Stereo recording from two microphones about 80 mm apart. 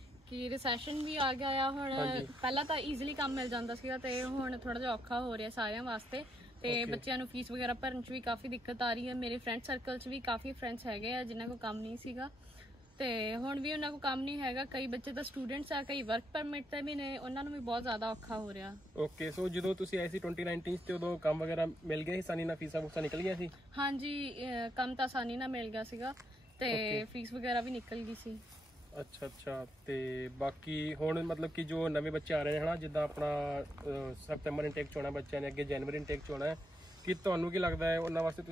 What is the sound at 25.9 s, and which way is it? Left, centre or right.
A woman's voice, right.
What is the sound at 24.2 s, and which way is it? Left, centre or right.
A woman's voice, right.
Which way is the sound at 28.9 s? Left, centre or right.
Right.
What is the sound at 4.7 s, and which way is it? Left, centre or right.
A woman's voice, right.